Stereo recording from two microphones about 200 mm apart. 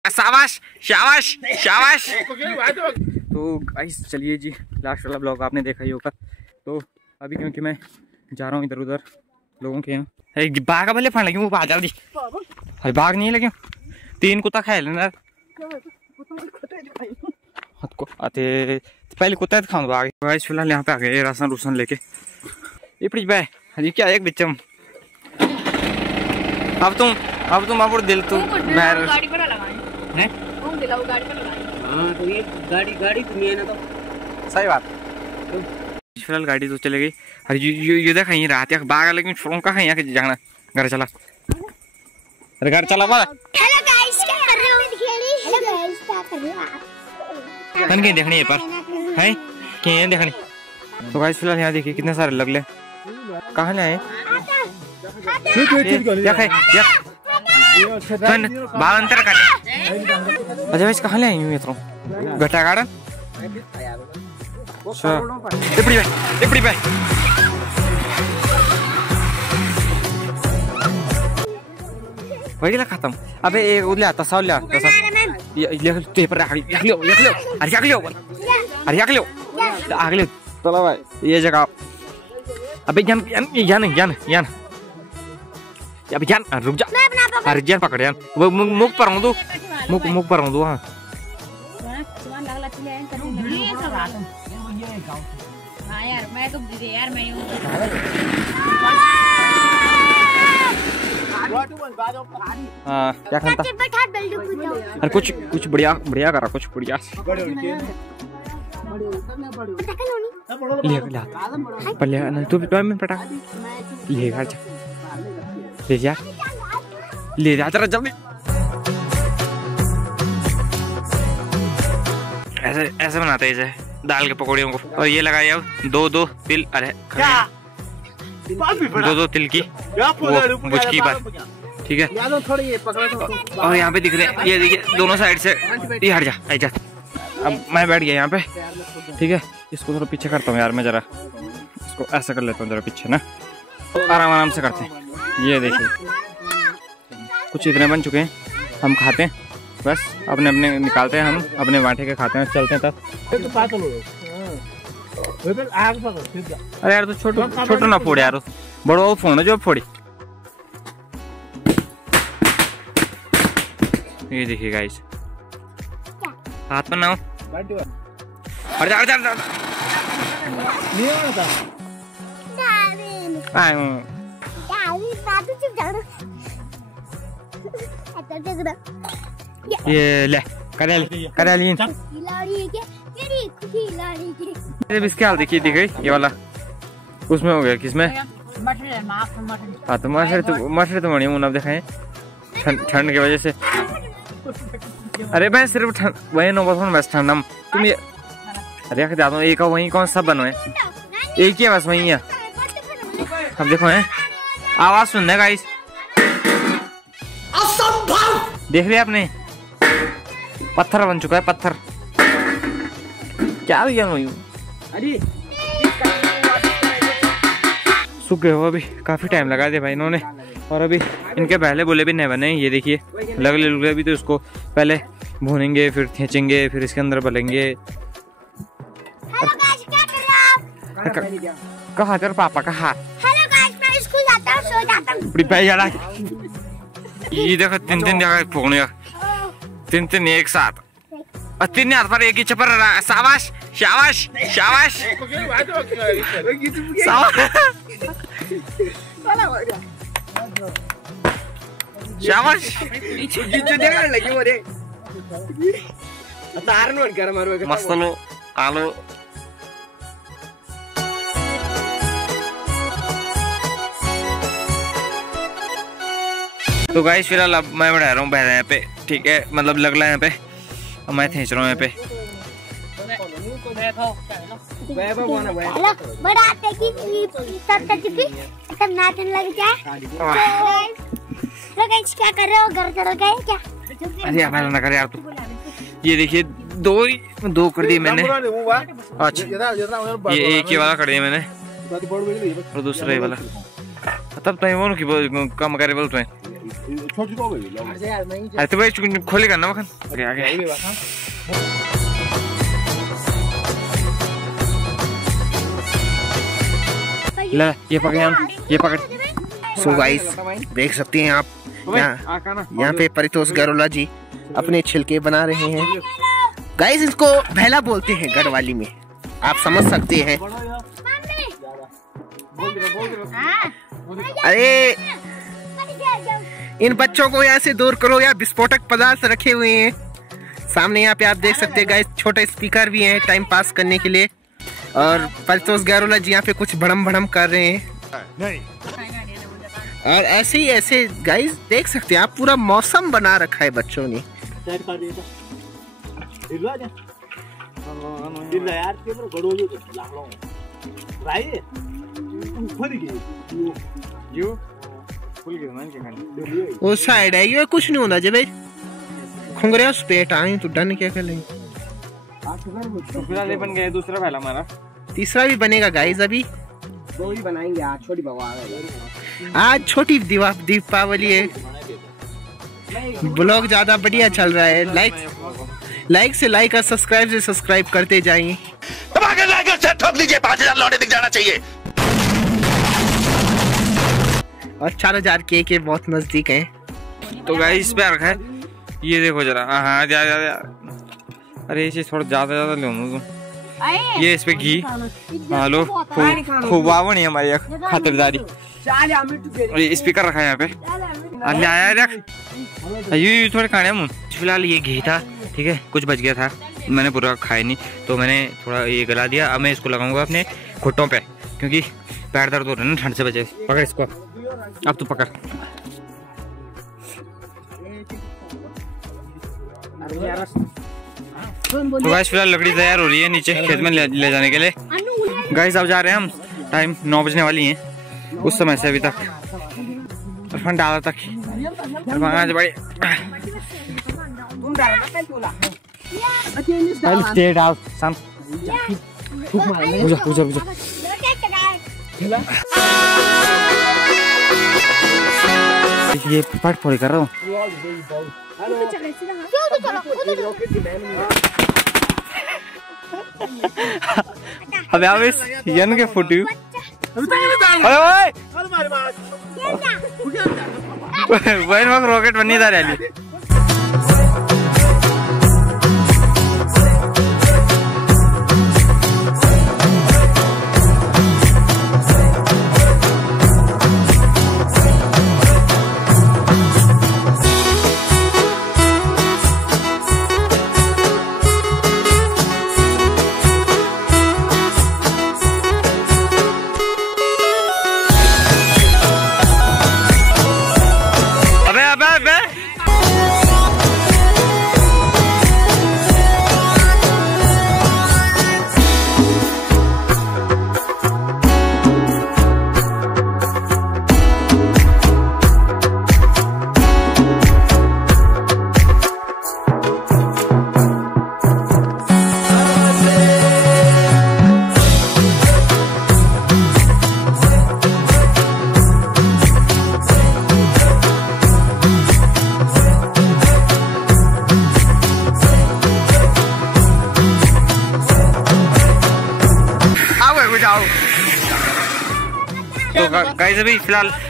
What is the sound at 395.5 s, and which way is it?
Speech, centre (ahead or behind).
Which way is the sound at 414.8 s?
30° right (ahead or behind).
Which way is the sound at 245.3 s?
20° left (ahead or behind).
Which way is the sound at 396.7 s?
25° left (ahead or behind).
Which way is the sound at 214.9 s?
55° left (ahead or behind).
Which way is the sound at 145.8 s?
15° left (ahead or behind).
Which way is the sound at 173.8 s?
35° left (ahead or behind).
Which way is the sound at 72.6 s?
10° left (ahead or behind).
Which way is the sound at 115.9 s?
Centre (ahead or behind).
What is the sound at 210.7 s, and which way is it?
Music, centre (ahead or behind).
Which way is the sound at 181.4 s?
15° left (ahead or behind).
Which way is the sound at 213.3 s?
Centre (ahead or behind).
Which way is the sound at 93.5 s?
20° right (ahead or behind).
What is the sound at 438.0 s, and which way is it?
A man's voice, 15° left (ahead or behind).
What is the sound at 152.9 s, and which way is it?
Speech, 35° left (ahead or behind).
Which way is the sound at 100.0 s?
25° left (ahead or behind).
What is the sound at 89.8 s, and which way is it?
A man's voice, 15° left (ahead or behind).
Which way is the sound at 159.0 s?
25° left (ahead or behind).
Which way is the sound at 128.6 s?
10° left (ahead or behind).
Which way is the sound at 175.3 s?
10° right (ahead or behind).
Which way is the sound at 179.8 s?
40° left (ahead or behind).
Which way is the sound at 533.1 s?
5° right (ahead or behind).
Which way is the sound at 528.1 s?
Centre (ahead or behind).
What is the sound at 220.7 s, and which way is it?
Speech, 20° left (ahead or behind).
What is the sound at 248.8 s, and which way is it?
Speech, 70° left (ahead or behind).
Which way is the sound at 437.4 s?
30° left (ahead or behind).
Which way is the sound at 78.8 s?
5° left (ahead or behind).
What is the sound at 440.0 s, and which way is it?
Speech, 20° left (ahead or behind).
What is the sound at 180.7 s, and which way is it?
Speech, 30° left (ahead or behind).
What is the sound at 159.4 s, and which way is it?
Speech, 10° left (ahead or behind).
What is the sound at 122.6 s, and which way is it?
Speech, centre (ahead or behind).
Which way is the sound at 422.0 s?
Centre (ahead or behind).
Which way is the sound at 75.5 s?
15° left (ahead or behind).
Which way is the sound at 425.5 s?
10° left (ahead or behind).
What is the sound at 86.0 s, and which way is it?
Speech, 5° left (ahead or behind).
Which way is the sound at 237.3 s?
5° right (ahead or behind).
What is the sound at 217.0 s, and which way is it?
Music, 15° left (ahead or behind).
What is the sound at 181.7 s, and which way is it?
Speech, 30° right (ahead or behind).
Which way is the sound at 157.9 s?
Centre (ahead or behind).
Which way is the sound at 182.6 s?
Centre (ahead or behind).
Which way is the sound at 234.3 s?
5° left (ahead or behind).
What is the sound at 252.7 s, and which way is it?
A man's voice, 55° left (ahead or behind).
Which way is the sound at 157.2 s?
15° right (ahead or behind).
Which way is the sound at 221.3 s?
Centre (ahead or behind).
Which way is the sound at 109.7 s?
10° left (ahead or behind).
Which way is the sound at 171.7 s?
Centre (ahead or behind).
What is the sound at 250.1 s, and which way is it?
Music, 45° left (ahead or behind).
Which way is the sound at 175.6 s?
Centre (ahead or behind).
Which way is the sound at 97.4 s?
5° left (ahead or behind).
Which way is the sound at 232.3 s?
Centre (ahead or behind).